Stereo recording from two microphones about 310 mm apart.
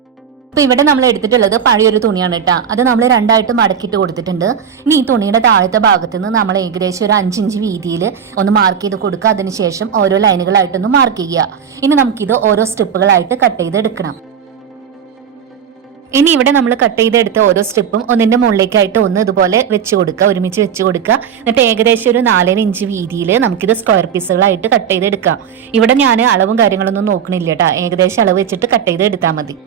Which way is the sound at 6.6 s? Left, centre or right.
Centre.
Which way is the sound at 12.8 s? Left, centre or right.
Right.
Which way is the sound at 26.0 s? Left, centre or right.
Right.